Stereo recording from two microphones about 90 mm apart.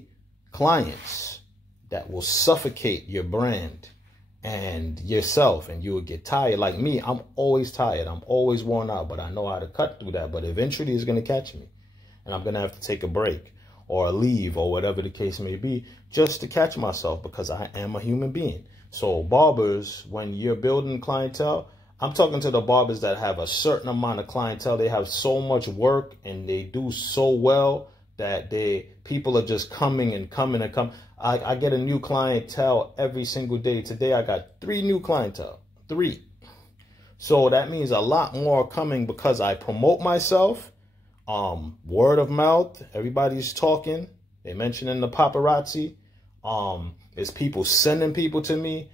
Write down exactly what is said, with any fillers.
clients that will suffocate your brand and yourself, and you will get tired. Like me, I'm always tired. I'm always worn out, but I know how to cut through that. But eventually it's going to catch me, and I'm going to have to take a break or leave or whatever the case may be just to catch myself, because I am a human being. So barbers, when you're building clientele, I'm talking to the barbers that have a certain amount of clientele. They have so much work and they do so well that they people are just coming and coming and coming. I, I get a new clientele every single day. Today I got three new clientele, three. So that means a lot more coming because I promote myself. Um, word of mouth, everybody's talking. They mentioning the paparazzi. Um, there's people sending people to me.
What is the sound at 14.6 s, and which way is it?
Speech, 50° left (ahead or behind).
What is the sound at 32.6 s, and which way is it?
Speech, 40° left (ahead or behind).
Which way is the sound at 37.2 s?
40° left (ahead or behind).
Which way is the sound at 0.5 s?
35° left (ahead or behind).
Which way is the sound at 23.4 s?
55° left (ahead or behind).